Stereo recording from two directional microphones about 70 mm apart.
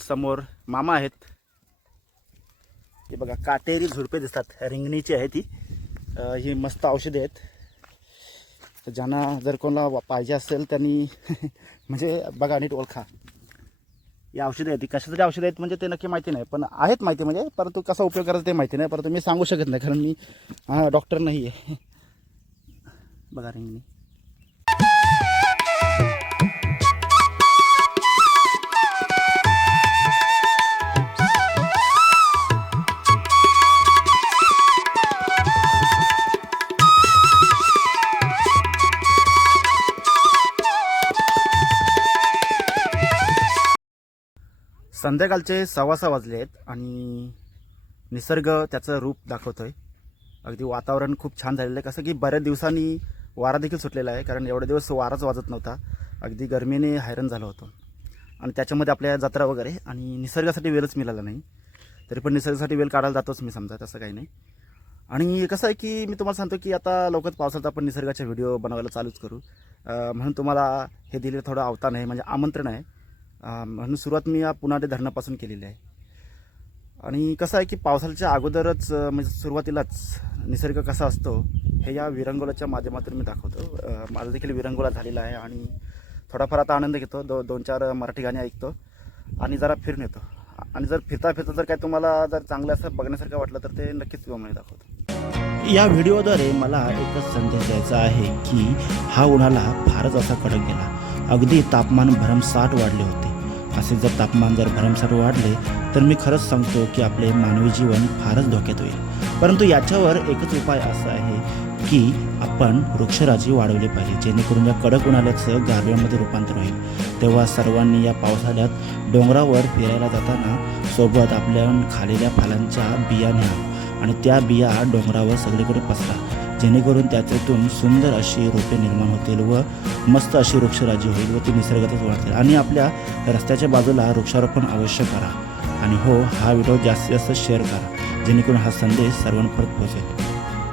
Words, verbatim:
समोर मामा आहेत. हे बघा काटेरी झुडपे दिसतात, रिंगणीची आहे ती. ही मस्त औषधे आहेत. तर ज्यांना जर कोणाला पाहिजे असेल त्यांनी म्हणजे बघा नीट ओळखा. या औषधे आहेत, ती कशासाठी औषधे आहेत म्हणजे ते नक्की माहिती नाही, पण आहेत माहिती म्हणजे, परंतु कसा उपयोग करायचा ते माहिती नाही, परंतु मी सांगू शकत नाही कारण मी डॉक्टर नाही आहे. बघा रिंगणी. संध्याकाळचे सव्वा सहा वाजले आहेत आणि निसर्ग त्याचं रूप दाखवतो आहे. अगदी वातावरण खूप छान झालेलं आहे. कसं की बऱ्याच दिवसांनी वारा देखील सुटलेला आहे, कारण एवढे दिवस वाराच वाजत नव्हता. अगदी गरमीने हैराण झालो होतो आणि त्याच्यामध्ये आपल्या जत्रा वगैरे आणि निसर्गासाठी वेळच मिळाला नाही. तरी पण निसर्गासाठी वेळ काढायला जातोच मी, समजा तसं काही नाही. आणि कसं आहे की मी तुम्हाला सांगतो की आता लवकरच पावसाळ्यात आपण निसर्गाचे व्हिडिओ बनवायला चालूच करू, म्हणून तुम्हाला हे दिलेलं थोडं आव्हान आहे, म्हणजे आमंत्रण आहे. म्हणून सुरुवात मी या पुनाडे धरणापासून केलेली आहे. आणि कसं आहे की पावसाळ्याच्या अगोदरच म्हणजे सुरुवातीलाच निसर्ग कसा असतो हे या विरंगुळ्याच्या माध्यमातून मी दाखवतो. माझा देखील विरंगुळा झालेला आहे आणि थोडाफार आता आनंद घेतो. दो दोन चार मराठी गाणी ऐकतो आणि जरा फिरून येतो. आणि जर फिरता फिरता जर काय तुम्हाला जर चांगलं असं बघण्यासारखं वाटलं तर ते नक्कीच मी दाखवतो. या व्हिडिओद्वारे मला एकच संदेश द्यायचा आहे की हा उन्हाला फारच असा कडक गेला. अगदी तापमान भरमसाठ वाढले होते. असे जर तापमान जर भरमसाठ वाढले तर मी खरंच सांगतो की आपले मानवी जीवन फारच धोक्यात होईल. परंतु याच्यावर एकच उपाय असा आहे की आपण वृक्षराजी वाढवली पाहिजे, जेणेकरून या कडक उन्हाळ्याचं गारव्यामध्ये रूपांतर होईल. तेव्हा सर्वांनी या पावसाळ्यात डोंगरावर फिरायला जाताना सोबत आपल्या खालेल्या फळांच्या बिया न्या आणि त्या बिया डोंगरावर सगळीकडे पसरा, जेणेकरून त्याच्यातून सुंदर अशी रोपे निर्माण होतील व मस्त अशी वृक्षराजी होईल व ती निसर्गातच वाढतील. आणि आपल्या रस्त्याच्या बाजूला वृक्षारोपण अवश्य करा. आणि हो, हा व्हिडिओ जास्तीत जास्त शेअर करा, जेणेकरून हा संदेश सर्वांपर्यंत पोहोचेल.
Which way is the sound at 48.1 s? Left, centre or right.
Left.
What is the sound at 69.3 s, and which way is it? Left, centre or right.
Speech, left.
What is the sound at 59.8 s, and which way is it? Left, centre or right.
Speech, left.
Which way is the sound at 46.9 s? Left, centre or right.
Left.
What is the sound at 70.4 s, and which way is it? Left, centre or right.
Speech, left.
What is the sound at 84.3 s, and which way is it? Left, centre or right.
Speech, left.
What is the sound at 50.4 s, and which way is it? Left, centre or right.
Speech, left.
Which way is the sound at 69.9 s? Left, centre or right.
Left.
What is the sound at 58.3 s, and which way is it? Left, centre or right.
Speech, left.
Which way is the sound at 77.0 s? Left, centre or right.
Left.